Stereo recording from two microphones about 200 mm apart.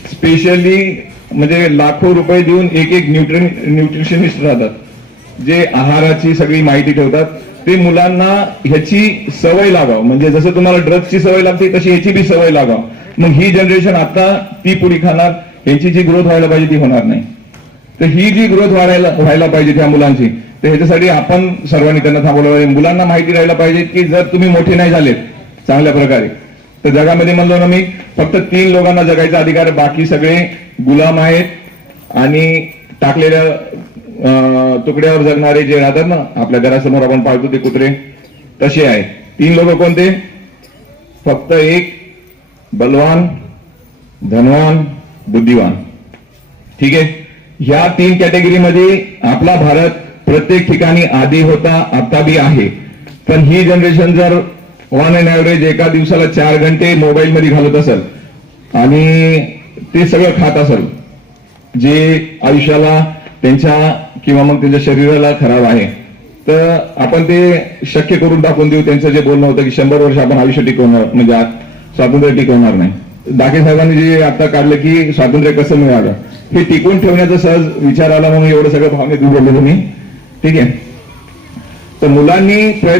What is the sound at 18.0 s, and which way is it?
A man's voice, 50° left (ahead or behind).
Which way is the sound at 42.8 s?
50° left (ahead or behind).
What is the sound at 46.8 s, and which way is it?
A man's voice, 50° left (ahead or behind).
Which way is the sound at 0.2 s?
50° left (ahead or behind).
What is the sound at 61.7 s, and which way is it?
A man's voice, 50° left (ahead or behind).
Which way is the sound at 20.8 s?
50° left (ahead or behind).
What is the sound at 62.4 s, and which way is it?
A man's voice, 50° left (ahead or behind).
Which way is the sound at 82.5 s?
50° left (ahead or behind).